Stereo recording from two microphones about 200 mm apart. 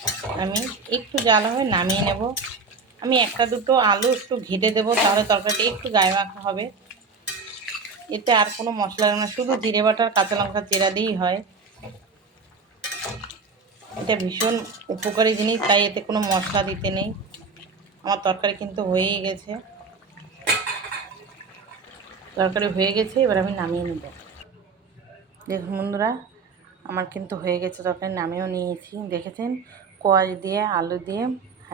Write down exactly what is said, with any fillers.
আমি একটু জ্বালা হয়ে নামিয়ে নেব। আমি একটা দুটো আলু একটু ঘেটে দেবো, তাহলে তরকারিটা একটু গায়ে মাখা হবে। এতে আর কোনো মশলা না, শুধু জিরে বাটার কাঁচা লঙ্কা চেরা দিয়েই হয়। এটা ভীষণ উপকারী জিনিস, তাই এতে কোনো মশলা দিতে নেই। আমার তরকারি কিন্তু হয়েই গেছে, তরকারি হয়ে গেছে। এবার আমি নামিয়ে নেব। দেখুন বন্ধুরা, আমার কিন্তু হয়ে গেছে তরকারি, নামিয়েও নিয়েছি। দেখেছেন, কোয়াশ দিয়ে আলু দিয়ে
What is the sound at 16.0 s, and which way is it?
A woman's voice, 20° right (ahead or behind).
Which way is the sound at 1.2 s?
20° right (ahead or behind).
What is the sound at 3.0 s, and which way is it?
Speech, 20° right (ahead or behind).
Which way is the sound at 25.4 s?
10° right (ahead or behind).